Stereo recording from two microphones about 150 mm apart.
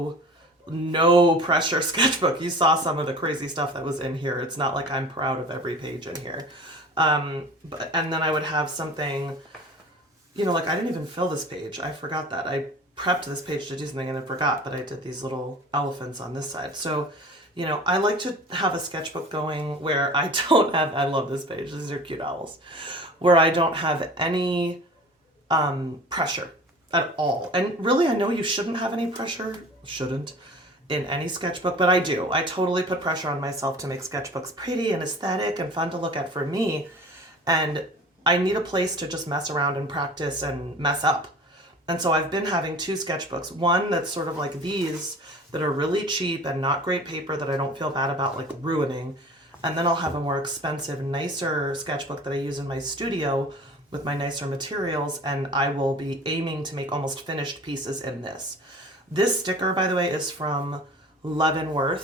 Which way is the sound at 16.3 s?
30° right (ahead or behind).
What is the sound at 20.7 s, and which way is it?
Speech, 35° right (ahead or behind).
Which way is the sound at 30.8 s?
30° right (ahead or behind).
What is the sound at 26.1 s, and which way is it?
Speech, 30° right (ahead or behind).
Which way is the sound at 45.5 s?
30° right (ahead or behind).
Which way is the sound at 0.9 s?
30° right (ahead or behind).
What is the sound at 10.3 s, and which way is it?
Speech, 30° right (ahead or behind).